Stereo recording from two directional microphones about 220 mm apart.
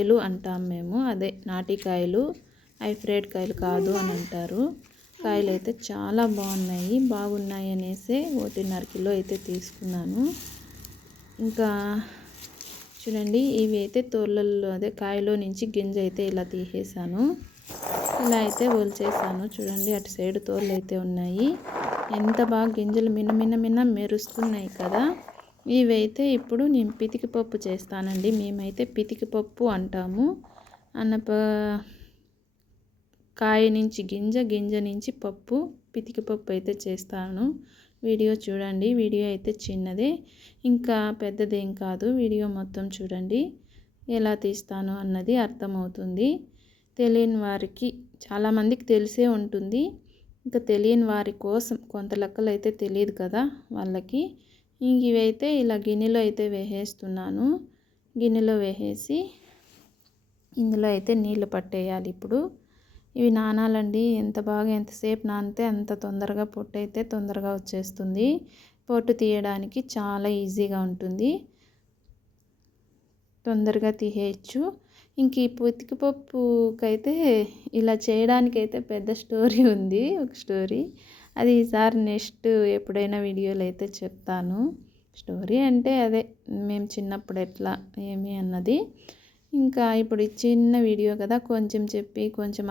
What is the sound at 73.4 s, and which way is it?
A woman's voice, 5° left (ahead or behind).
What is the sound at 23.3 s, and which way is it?
Speech, centre (ahead or behind).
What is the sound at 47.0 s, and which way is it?
A woman's voice, 5° left (ahead or behind).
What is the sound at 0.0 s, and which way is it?
A woman's voice, 5° right (ahead or behind).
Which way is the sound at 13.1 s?
Centre (ahead or behind).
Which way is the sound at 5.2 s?
Centre (ahead or behind).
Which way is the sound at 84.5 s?
20° right (ahead or behind).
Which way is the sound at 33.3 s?
5° left (ahead or behind).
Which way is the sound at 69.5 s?
Centre (ahead or behind).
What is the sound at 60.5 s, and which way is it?
A woman's voice, 10° left (ahead or behind).